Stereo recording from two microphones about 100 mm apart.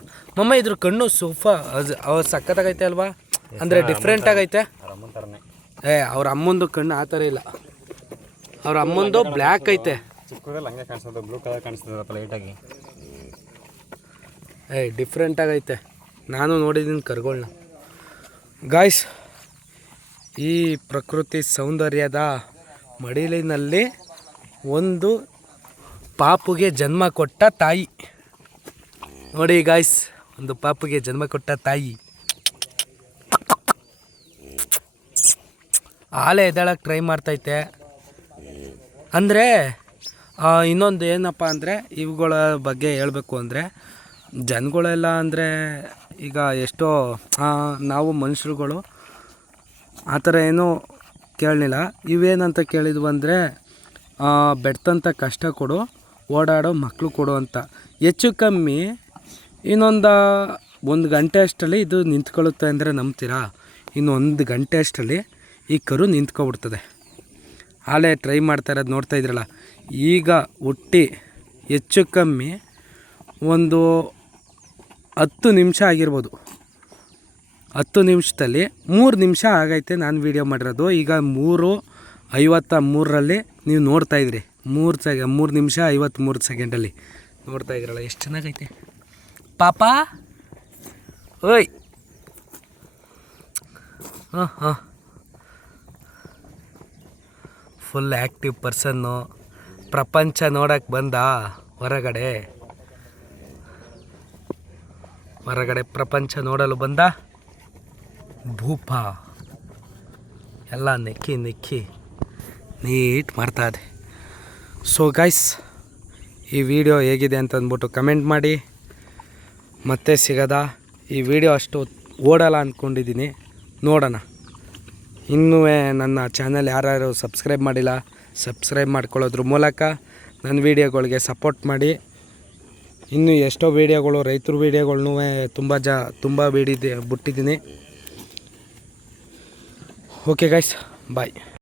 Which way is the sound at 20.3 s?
5° left (ahead or behind).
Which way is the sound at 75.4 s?
25° left (ahead or behind).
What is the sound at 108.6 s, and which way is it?
Speech, 15° left (ahead or behind).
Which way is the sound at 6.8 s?
40° right (ahead or behind).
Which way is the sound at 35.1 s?
25° left (ahead or behind).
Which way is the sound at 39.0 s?
10° left (ahead or behind).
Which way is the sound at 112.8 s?
Centre (ahead or behind).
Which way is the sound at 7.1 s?
55° right (ahead or behind).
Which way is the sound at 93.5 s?
10° left (ahead or behind).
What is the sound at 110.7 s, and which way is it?
Speech, 15° left (ahead or behind).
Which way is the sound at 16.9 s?
10° right (ahead or behind).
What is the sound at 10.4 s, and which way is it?
Speech, 25° right (ahead or behind).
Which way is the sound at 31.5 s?
Centre (ahead or behind).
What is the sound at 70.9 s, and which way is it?
A man's voice, 15° left (ahead or behind).